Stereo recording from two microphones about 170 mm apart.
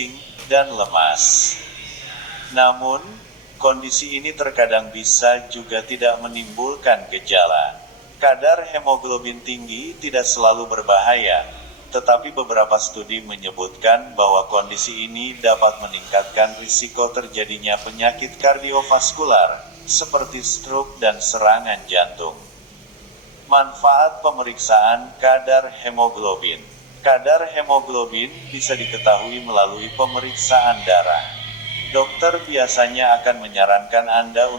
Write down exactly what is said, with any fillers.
dan lemas. Namun, kondisi ini terkadang bisa juga tidak menimbulkan gejala. Kadar hemoglobin tinggi tidak selalu berbahaya, tetapi beberapa studi menyebutkan bahwa kondisi ini dapat meningkatkan risiko terjadinya penyakit kardiovaskular, seperti stroke dan serangan jantung. Manfaat pemeriksaan kadar hemoglobin. Kadar hemoglobin bisa diketahui melalui pemeriksaan darah. Dokter biasanya akan menyarankan Anda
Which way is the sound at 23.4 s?
40° right (ahead or behind).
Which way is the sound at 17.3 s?
45° right (ahead or behind).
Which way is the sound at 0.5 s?
40° right (ahead or behind).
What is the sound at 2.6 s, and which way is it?
A man's voice, 40° right (ahead or behind).